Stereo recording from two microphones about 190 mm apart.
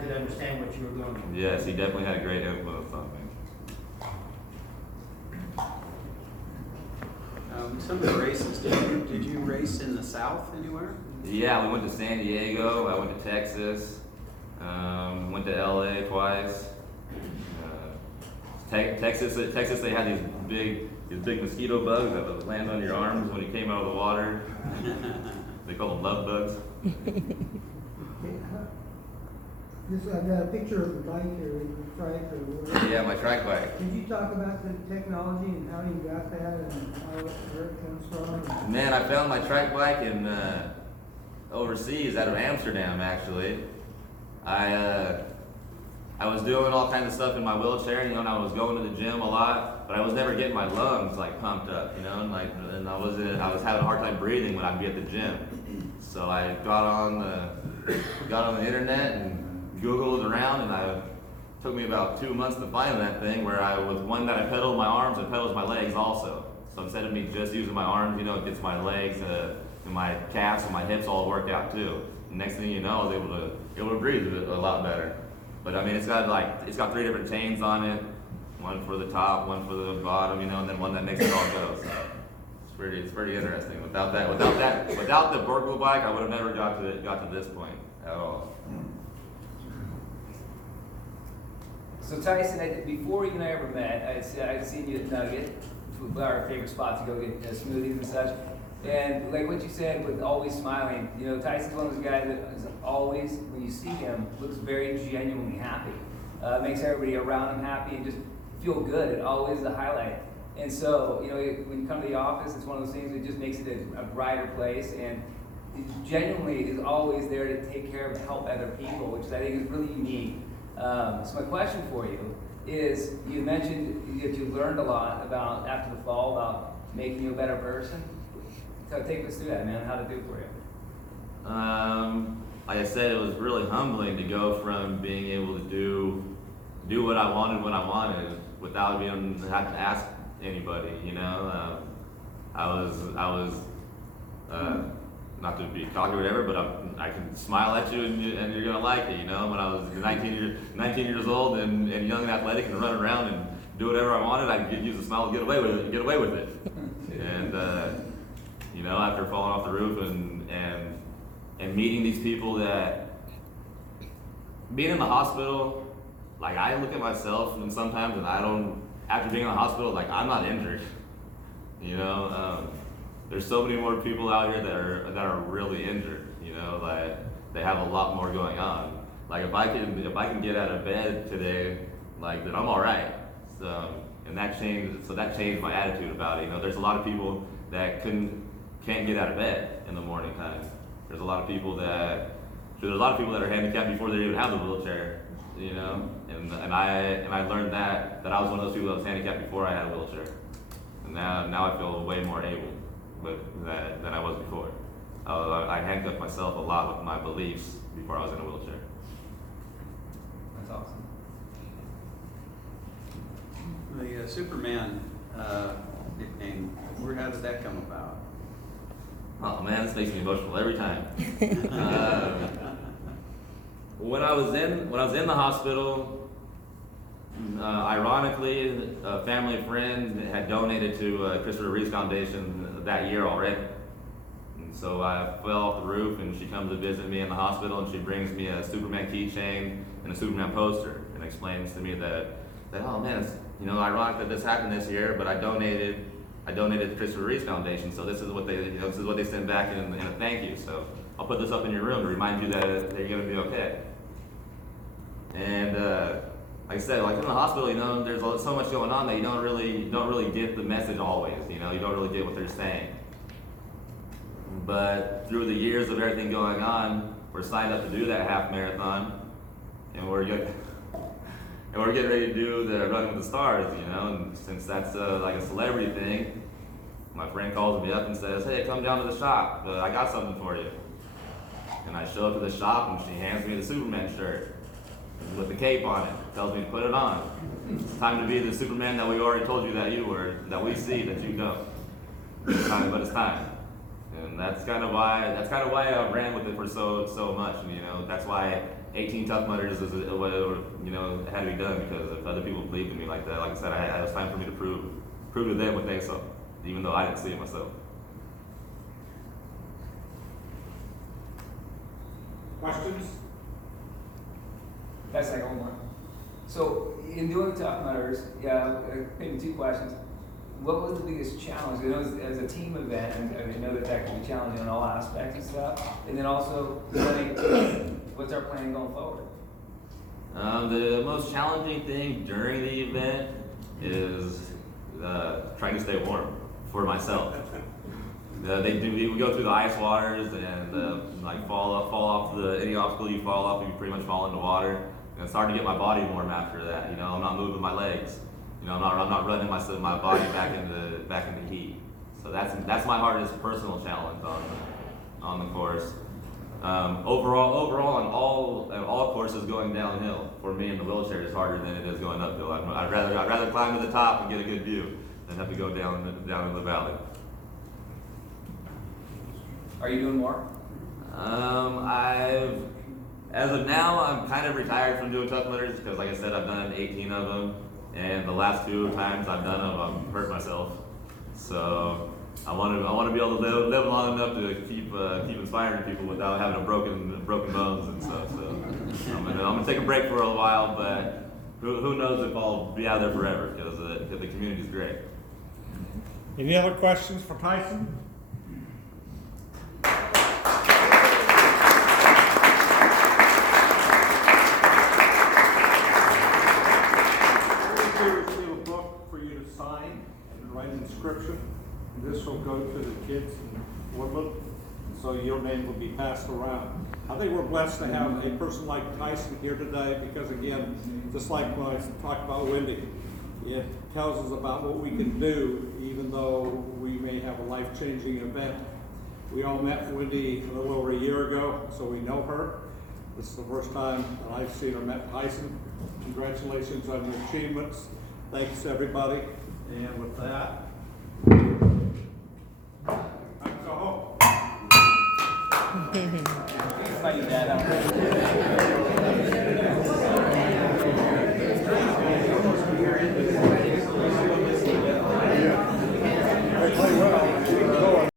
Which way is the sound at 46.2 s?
10° right (ahead or behind).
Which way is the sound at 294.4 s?
10° right (ahead or behind).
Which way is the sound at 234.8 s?
10° right (ahead or behind).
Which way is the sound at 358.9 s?
15° right (ahead or behind).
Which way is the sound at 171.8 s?
10° right (ahead or behind).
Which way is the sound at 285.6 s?
10° right (ahead or behind).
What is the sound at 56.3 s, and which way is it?
A man's voice, 10° right (ahead or behind).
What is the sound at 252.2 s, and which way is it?
A man's voice, 10° right (ahead or behind).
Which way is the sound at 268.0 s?
10° right (ahead or behind).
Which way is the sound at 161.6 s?
10° right (ahead or behind).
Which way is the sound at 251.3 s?
10° right (ahead or behind).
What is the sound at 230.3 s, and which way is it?
A man's voice, 10° right (ahead or behind).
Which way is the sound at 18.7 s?
10° right (ahead or behind).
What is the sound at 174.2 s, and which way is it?
A man's voice, 10° right (ahead or behind).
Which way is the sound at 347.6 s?
15° right (ahead or behind).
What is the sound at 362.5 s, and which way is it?
A man's voice, 15° right (ahead or behind).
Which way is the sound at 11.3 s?
10° right (ahead or behind).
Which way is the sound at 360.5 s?
15° right (ahead or behind).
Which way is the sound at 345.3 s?
15° right (ahead or behind).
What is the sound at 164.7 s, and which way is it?
A man's voice, 10° right (ahead or behind).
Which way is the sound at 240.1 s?
10° right (ahead or behind).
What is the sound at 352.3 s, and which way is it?
A man's voice, 15° right (ahead or behind).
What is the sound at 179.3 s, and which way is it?
A man's voice, 10° right (ahead or behind).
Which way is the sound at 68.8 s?
10° right (ahead or behind).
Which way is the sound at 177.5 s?
10° right (ahead or behind).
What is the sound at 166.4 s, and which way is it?
A man's voice, 10° right (ahead or behind).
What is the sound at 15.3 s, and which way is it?
A man's voice, 10° right (ahead or behind).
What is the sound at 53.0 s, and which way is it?
A man's voice, 10° right (ahead or behind).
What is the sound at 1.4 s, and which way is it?
A man's voice, 10° right (ahead or behind).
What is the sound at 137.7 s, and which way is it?
A man's voice, 10° right (ahead or behind).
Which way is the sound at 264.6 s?
15° right (ahead or behind).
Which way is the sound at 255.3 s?
10° right (ahead or behind).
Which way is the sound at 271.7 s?
15° right (ahead or behind).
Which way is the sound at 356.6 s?
15° right (ahead or behind).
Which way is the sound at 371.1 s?
10° right (ahead or behind).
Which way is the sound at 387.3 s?
15° right (ahead or behind).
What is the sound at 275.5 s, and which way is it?
A man's voice, 10° right (ahead or behind).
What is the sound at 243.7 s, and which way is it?
A man's voice, 10° right (ahead or behind).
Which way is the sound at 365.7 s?
10° right (ahead or behind).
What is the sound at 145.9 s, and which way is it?
A man's voice, 10° right (ahead or behind).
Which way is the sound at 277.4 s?
10° right (ahead or behind).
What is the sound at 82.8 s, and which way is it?
A man's voice, 10° right (ahead or behind).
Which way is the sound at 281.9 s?
15° right (ahead or behind).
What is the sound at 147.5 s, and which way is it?
A man's voice, 10° right (ahead or behind).